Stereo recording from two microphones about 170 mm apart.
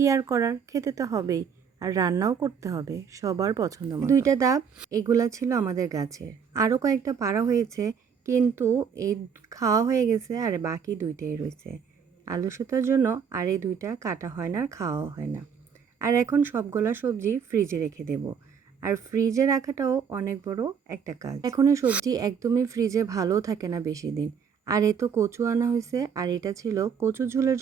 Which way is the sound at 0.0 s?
20° right (ahead or behind).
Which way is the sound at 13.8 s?
15° right (ahead or behind).